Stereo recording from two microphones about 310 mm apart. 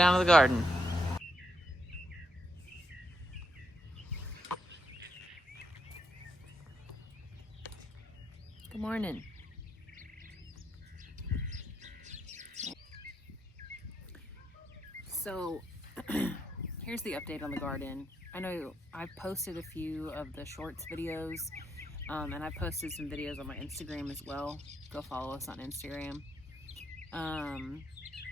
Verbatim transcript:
Down to the garden. Good morning. So here's the update on the garden. I know I've posted a few of the shorts videos, um, and I posted some videos on my Instagram as well. Go follow us on Instagram. Um,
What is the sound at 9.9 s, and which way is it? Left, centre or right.
Bird, right.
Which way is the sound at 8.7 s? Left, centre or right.
Centre.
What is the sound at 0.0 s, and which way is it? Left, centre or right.
Speech, centre.